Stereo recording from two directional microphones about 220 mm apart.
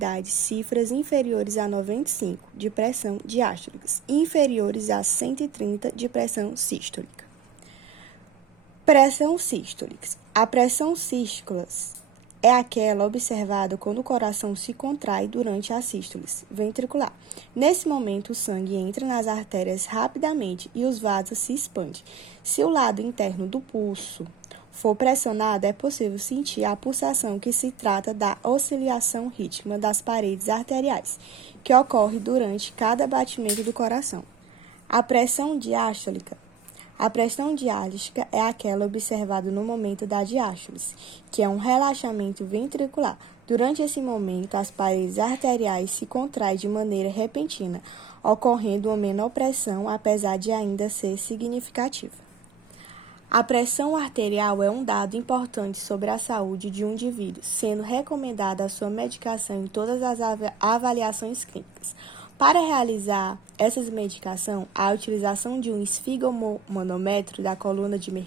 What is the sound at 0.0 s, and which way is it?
A woman's voice, 30° right (ahead or behind).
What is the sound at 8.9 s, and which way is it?
Speech, 30° right (ahead or behind).